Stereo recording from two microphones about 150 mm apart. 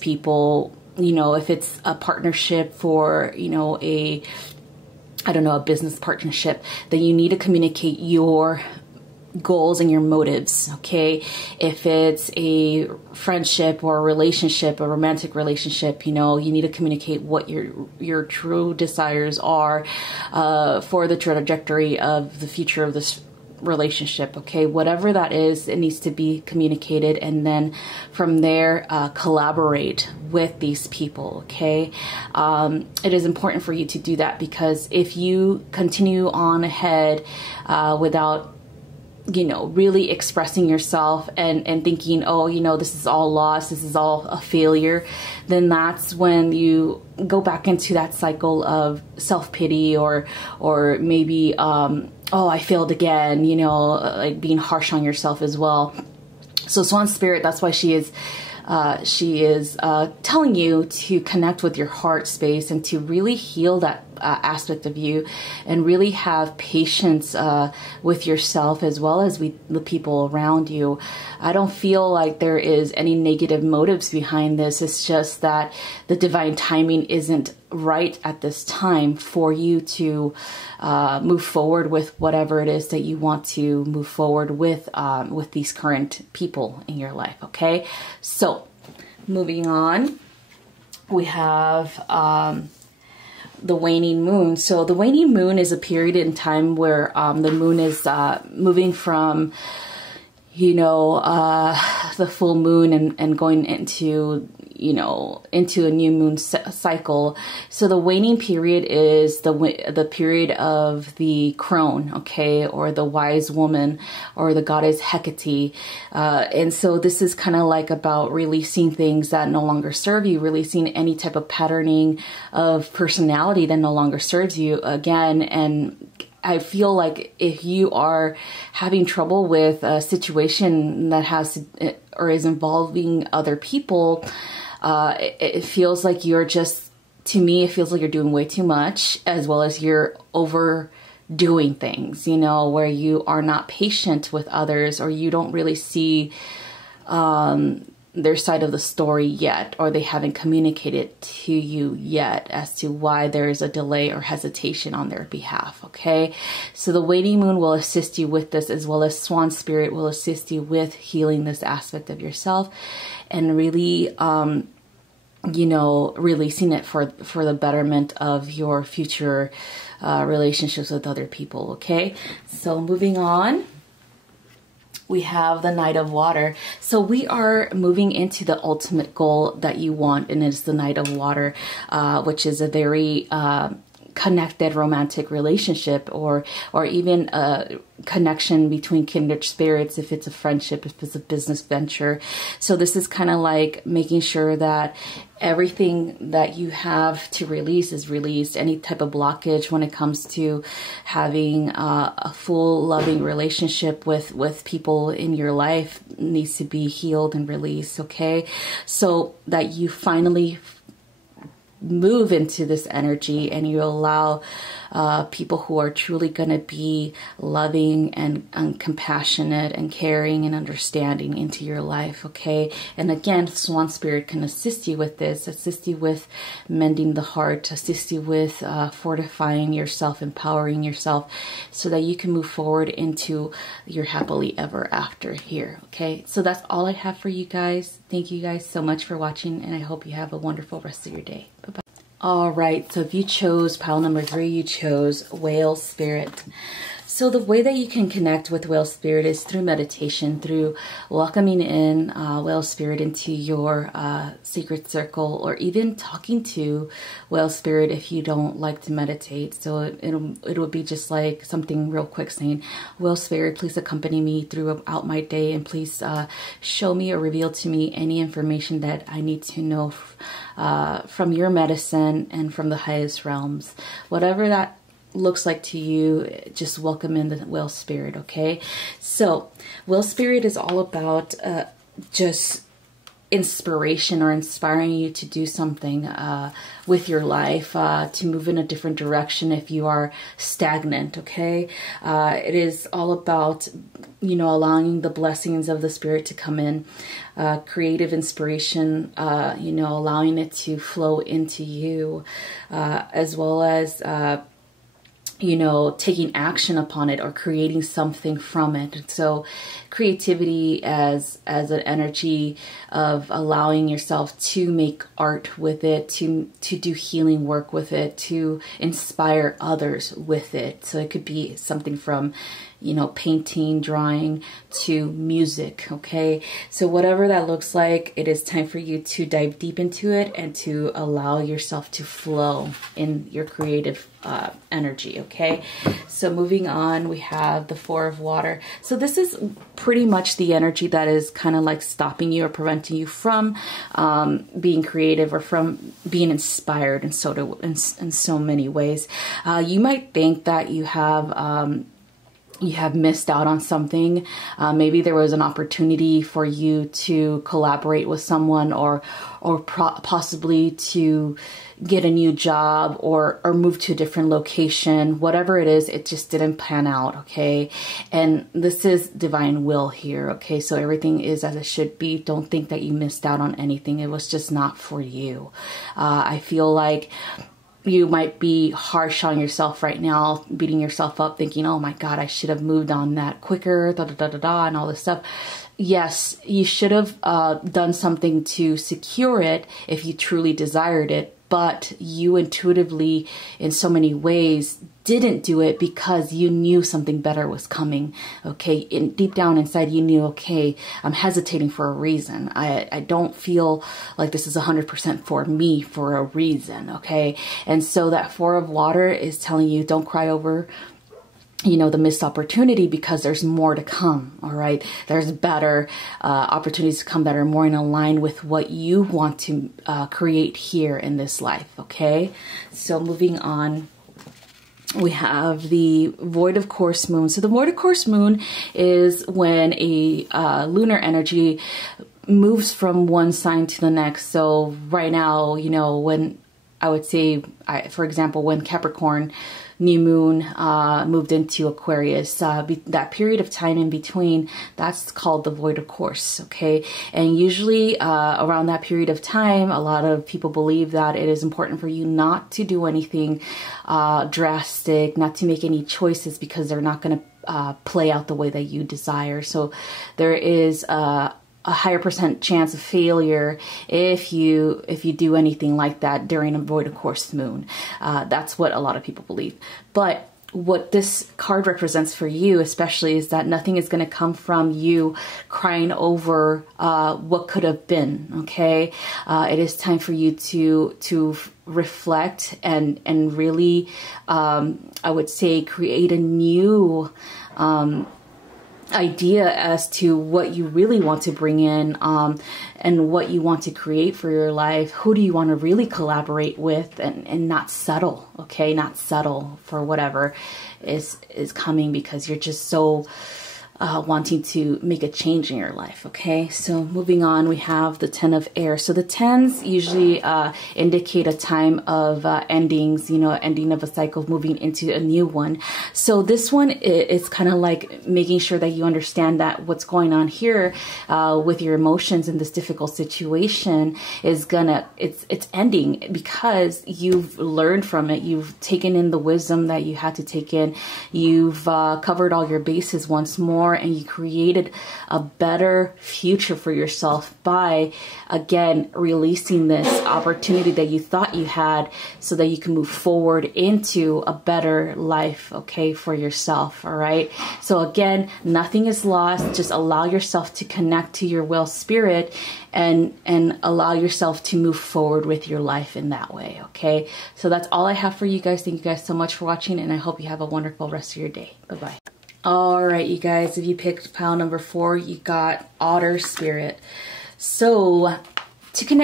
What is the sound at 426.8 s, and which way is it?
Speech, 30° right (ahead or behind).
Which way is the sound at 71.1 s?
30° right (ahead or behind).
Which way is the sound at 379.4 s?
30° right (ahead or behind).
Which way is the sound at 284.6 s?
30° right (ahead or behind).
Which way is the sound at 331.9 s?
30° right (ahead or behind).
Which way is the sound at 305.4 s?
35° right (ahead or behind).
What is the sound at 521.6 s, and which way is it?
Speech, 20° right (ahead or behind).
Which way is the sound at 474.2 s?
25° right (ahead or behind).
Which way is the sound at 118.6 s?
30° right (ahead or behind).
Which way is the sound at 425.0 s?
30° right (ahead or behind).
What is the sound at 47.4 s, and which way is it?
A woman's voice, 30° right (ahead or behind).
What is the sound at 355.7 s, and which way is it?
Speech, 30° right (ahead or behind).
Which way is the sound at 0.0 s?
30° right (ahead or behind).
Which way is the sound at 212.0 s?
30° right (ahead or behind).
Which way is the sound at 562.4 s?
30° right (ahead or behind).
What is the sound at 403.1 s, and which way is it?
Speech, 30° right (ahead or behind).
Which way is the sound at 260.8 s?
30° right (ahead or behind).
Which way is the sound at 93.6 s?
35° right (ahead or behind).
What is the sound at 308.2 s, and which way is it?
Speech, 30° right (ahead or behind).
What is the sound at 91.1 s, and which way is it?
Speech, 35° right (ahead or behind).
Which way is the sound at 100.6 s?
30° right (ahead or behind).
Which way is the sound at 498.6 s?
25° right (ahead or behind).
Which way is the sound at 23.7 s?
30° right (ahead or behind).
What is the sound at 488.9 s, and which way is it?
Speech, 25° right (ahead or behind).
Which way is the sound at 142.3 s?
30° right (ahead or behind).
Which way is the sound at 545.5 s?
25° right (ahead or behind).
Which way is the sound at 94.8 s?
35° right (ahead or behind).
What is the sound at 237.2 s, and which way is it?
Speech, 30° right (ahead or behind).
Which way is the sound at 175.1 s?
35° right (ahead or behind).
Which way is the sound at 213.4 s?
30° right (ahead or behind).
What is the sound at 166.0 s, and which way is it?
Speech, 30° right (ahead or behind).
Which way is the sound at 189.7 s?
30° right (ahead or behind).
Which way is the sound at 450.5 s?
25° right (ahead or behind).